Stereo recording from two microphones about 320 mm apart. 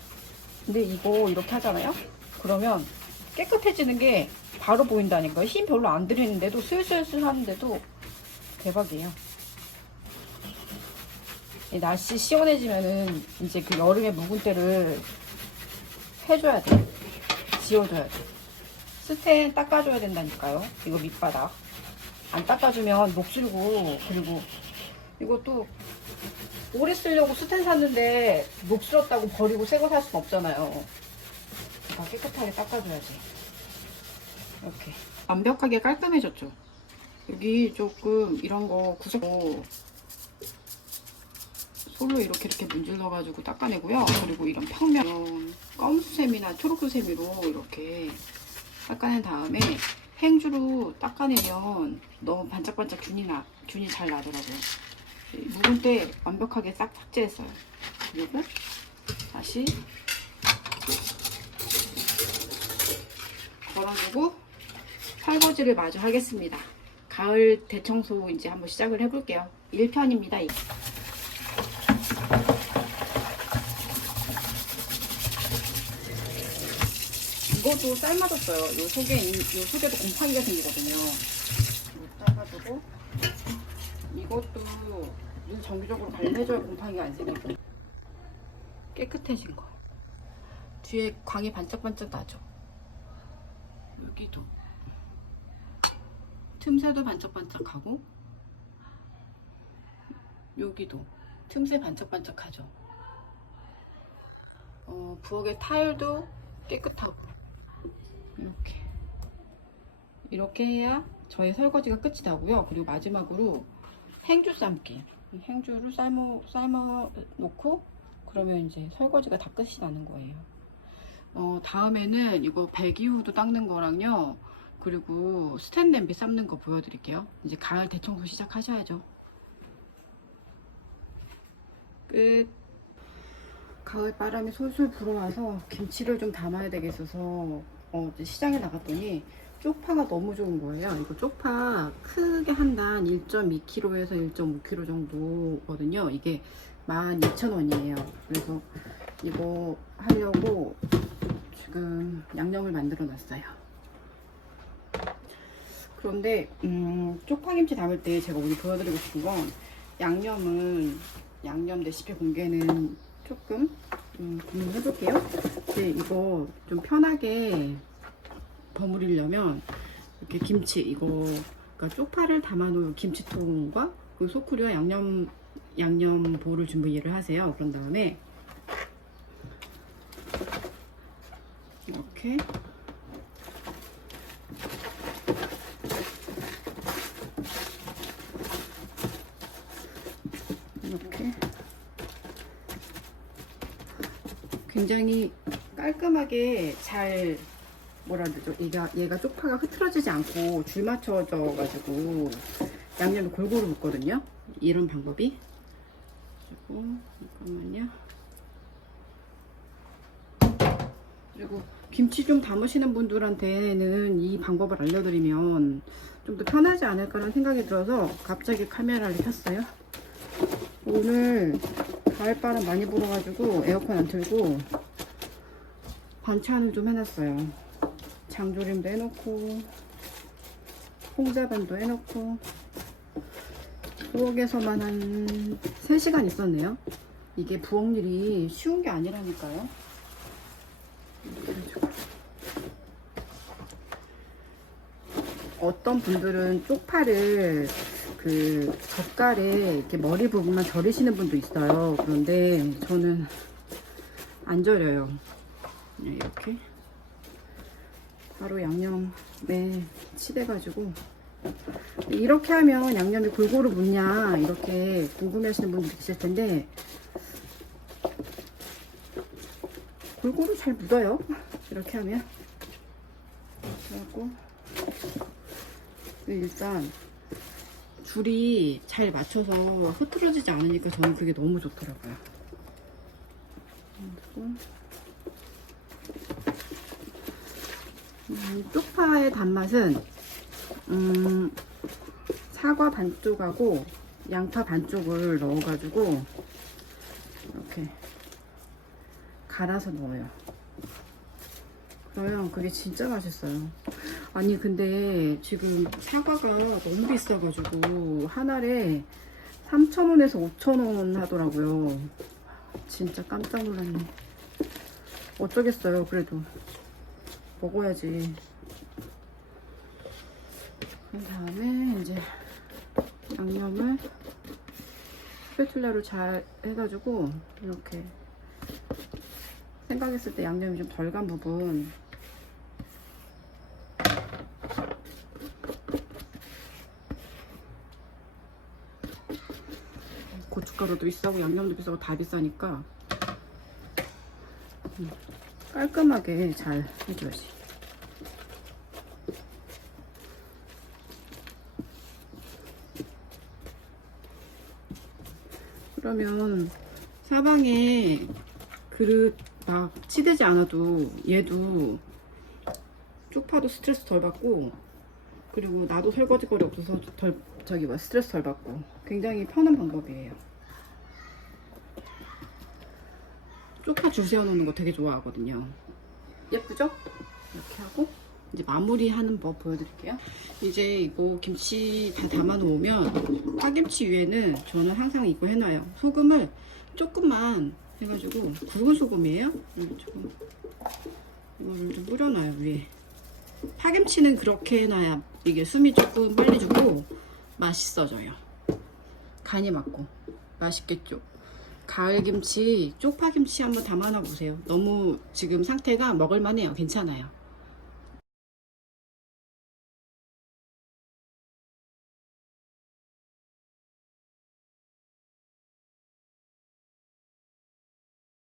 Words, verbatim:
근데 이거 이렇게 하잖아요? 그러면 깨끗해지는 게 바로 보인다니까요. 힘 별로 안 들이는데도 슬슬슬 하는데도 대박이에요. 날씨 시원해지면은 이제 그 여름에 묵은 때를 해줘야 돼. 지워줘야 돼. 스텐 닦아줘야 된다니까요. 이거 밑바닥. 안 닦아주면 녹슬고, 그리고 이것도 오래 쓰려고 스텐 샀는데 녹슬었다고 버리고 새 거 살 수는 없잖아요. 다 깨끗하게 닦아줘야지. 이렇게 완벽하게 깔끔해졌죠. 여기 조금 이런 거 구석 솔로 이렇게 이렇게 문질러가지고 닦아내고요. 그리고 이런 평면 검수세미나 초록수세미로 이렇게 닦아낸 다음에 행주로 닦아내면 너무 반짝반짝 균이 나, 균이 잘 나더라고요. 묵은 때 완벽하게 싹 삭제했어요. 그리고 다시 걸어주고 설거지를 마저 하겠습니다. 가을 대청소 이제 한번 시작을 해볼게요. 일 편입니다. 이것도 삶아졌어요. 요 속에, 요 속에도 곰팡이가 생기거든요. 이거 따가지고, 이것도 물 정기적으로 관리해줘야 곰팡이가 안 생기고. 깨끗해진 거예요. 뒤에 광이 반짝반짝 나죠? 여기도. 틈새도 반짝반짝하고, 여기도. 틈새 반짝반짝하죠? 어, 부엌의 타일도 깨끗하고. 이렇게 이렇게 해야 저의 설거지가 끝이 나고요. 그리고 마지막으로 행주 삶기. 이 행주를 삶아, 삶아 놓고 그러면 이제 설거지가 다 끝이 나는 거예요. 어, 다음에는 이거 배기후도 닦는 거랑요, 그리고 스텐 냄비 삶는 거 보여드릴게요. 이제 가을 대청소 시작하셔야죠. 끝. 가을 바람이 솔솔 불어와서 김치를 좀 담아야 되겠어서 어, 시장에 나갔더니 쪽파가 너무 좋은 거예요. 이거 쪽파 크게 한 단 일 점 이 킬로그램에서 일 점 오 킬로그램 정도거든요. 이게 만 이천 원이에요. 그래서 이거 하려고 지금 양념을 만들어 놨어요. 그런데 음, 쪽파김치 담을 때 제가 오늘 보여드리고 싶은 건 양념은 양념 레시피 공개는 조금 음, 고민해볼게요. 근데 이거 좀 편하게 버무리려면 이렇게 김치 이거 그러니까 쪽파를 담아놓은 김치통과 그 소쿠리와 양념 양념 볼을 준비를 하세요. 그런 다음에 이렇게 이렇게 굉장히 깔끔하게 잘 뭐라 그러죠? 얘가, 얘가 쪽파가 흐트러지지 않고 줄 맞춰져 가지고 양념이 골고루 붓거든요. 이런 방법이. 그리고 잠깐만요. 그리고 김치 좀 담으시는 분들한테는 이 방법을 알려드리면 좀 더 편하지 않을까라는 생각이 들어서 갑자기 카메라를 켰어요. 오늘 가을바람 많이 불어가지고 에어컨 안 틀고 반찬을 좀 해놨어요. 장조림도 해놓고 홍자반도 해놓고 부엌에서만 한 세 시간 있었네요. 이게 부엌 일이 쉬운 게 아니라니까요. 어떤 분들은 쪽파를 그 젓갈에 이렇게 머리 부분만 절이시는 분도 있어요. 그런데 저는 안 절여요. 이렇게 바로 양념에 치대가지고, 이렇게 하면 양념이 골고루 묻냐 이렇게 궁금해하시는 분들이 계실 텐데 골고루 잘 묻어요. 이렇게 하면. 그래갖고 일단 줄이 잘 맞춰서 흐트러지지 않으니까 저는 그게 너무 좋더라고요. 그리고 음, 쪽파의 단맛은 음, 사과 반쪽하고 양파 반쪽을 넣어가지고 이렇게 갈아서 넣어요. 그러면 그게 진짜 맛있어요. 아니 근데 지금 사과가 너무 비싸가지고 한 알에 삼천 원에서 오천 원 하더라고요. 진짜 깜짝 놀랐네. 어쩌겠어요. 그래도 먹어야지. 그 다음에 이제 양념을 스패츌라로 잘 해가지고 이렇게 생각했을 때 양념이 좀 덜 간 부분 고춧가루도 비싸고 양념도 비싸고 다 비싸니까 깔끔하게 잘 해줘야지. 그러면 사방에 그릇 막 치대지 않아도 얘도 쪽파도 스트레스 덜 받고, 그리고 나도 설거지거리 없어서 덜 저기 뭐 스트레스 덜 받고 굉장히 편한 방법이에요. 쪽파 줄 세워 놓는 거 되게 좋아하거든요. 예쁘죠? 이렇게 하고 이제 마무리하는 법 보여드릴게요. 이제 이거 김치 다 담아 놓으면 파김치 위에는 저는 항상 이거 해놔요. 소금을 조금만 해가지고, 굵은 소금이에요. 조금 이거를 좀 뿌려놔요 위에. 파김치는 그렇게 해놔야 이게 숨이 조금 빨리 주고 맛있어져요. 간이 맞고 맛있겠죠. 가을김치, 쪽파김치 한번 담아놔 보세요. 너무 지금 상태가 먹을만해요. 괜찮아요.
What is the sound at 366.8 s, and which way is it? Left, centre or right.
Speech, right.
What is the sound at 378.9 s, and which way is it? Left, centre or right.
Speech, centre.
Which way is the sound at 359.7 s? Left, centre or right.
Right.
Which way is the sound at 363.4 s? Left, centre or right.
Right.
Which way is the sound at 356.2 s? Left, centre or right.
Right.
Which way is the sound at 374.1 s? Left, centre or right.
Centre.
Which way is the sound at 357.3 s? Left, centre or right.
Right.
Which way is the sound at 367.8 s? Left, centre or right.
Centre.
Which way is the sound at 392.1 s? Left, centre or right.
Right.